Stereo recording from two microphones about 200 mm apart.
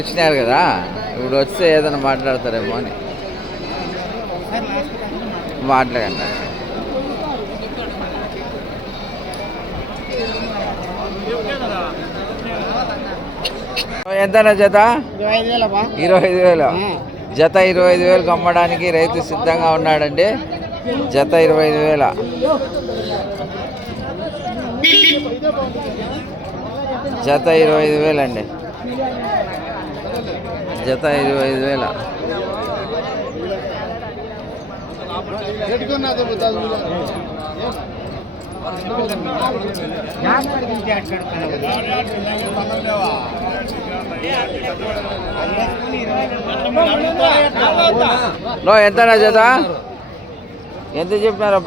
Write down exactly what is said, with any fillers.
వచ్చినారు కదా, ఇప్పుడు వస్తే ఏదైనా మాట్లాడతారేమో అని మాట్లాడండి. ఎంతనా జత? ఇరవై ఐదు వేలు జత. ఇరవై ఐదు వేలకు అమ్మడానికి రైతు సిద్ధంగా ఉన్నాడండి. జత ఇరవై ఐదు వేల. జత ఇరవై ఐదు వేలు అండి. జత ఇరవై ఐదు వేల. ఎంతనా జత? ఎంత చెప్పినారు?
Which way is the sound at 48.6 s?
5° left (ahead or behind).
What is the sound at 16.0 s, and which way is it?
Speech, 5° right (ahead or behind).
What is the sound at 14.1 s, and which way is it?
Speech, centre (ahead or behind).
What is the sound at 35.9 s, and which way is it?
Speech, 45° left (ahead or behind).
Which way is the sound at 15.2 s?
40° right (ahead or behind).